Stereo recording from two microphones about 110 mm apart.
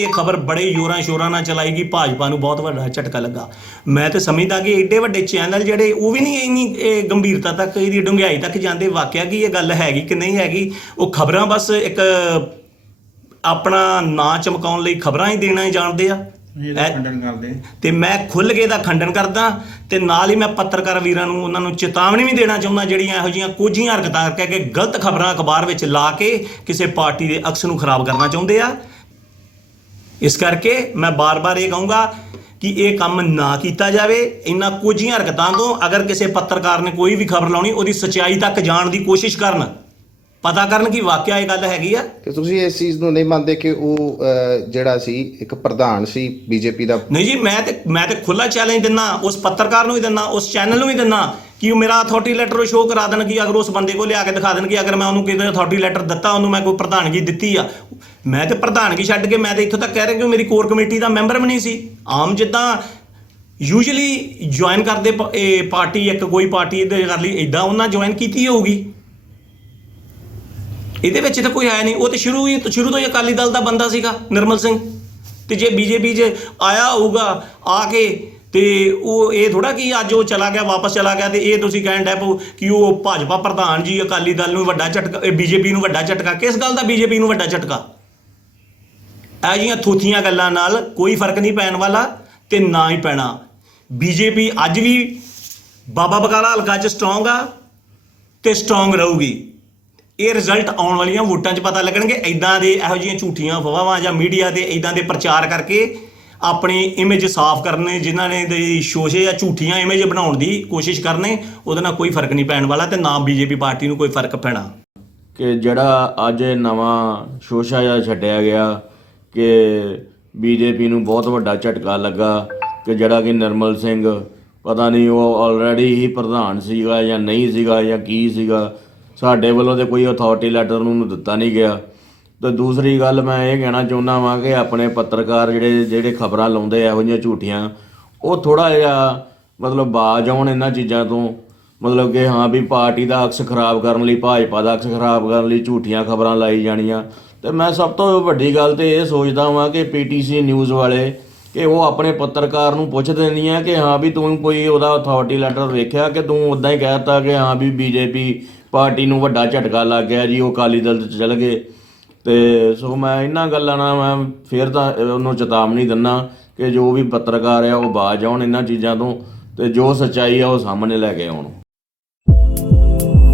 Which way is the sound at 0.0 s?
5° right (ahead or behind).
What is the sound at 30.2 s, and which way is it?
A man's voice, 5° right (ahead or behind).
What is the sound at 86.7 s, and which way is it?
A man's voice, centre (ahead or behind).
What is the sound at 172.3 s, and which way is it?
Heart sounds, centre (ahead or behind).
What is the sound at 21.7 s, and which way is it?
A man's voice, 5° right (ahead or behind).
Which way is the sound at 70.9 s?
Centre (ahead or behind).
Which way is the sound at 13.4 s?
5° right (ahead or behind).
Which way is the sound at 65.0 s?
Centre (ahead or behind).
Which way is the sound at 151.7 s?
20° right (ahead or behind).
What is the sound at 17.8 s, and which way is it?
Speech, 5° right (ahead or behind).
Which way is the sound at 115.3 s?
15° right (ahead or behind).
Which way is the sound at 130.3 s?
15° right (ahead or behind).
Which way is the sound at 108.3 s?
Centre (ahead or behind).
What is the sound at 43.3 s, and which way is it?
Speech, centre (ahead or behind).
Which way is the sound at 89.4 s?
5° right (ahead or behind).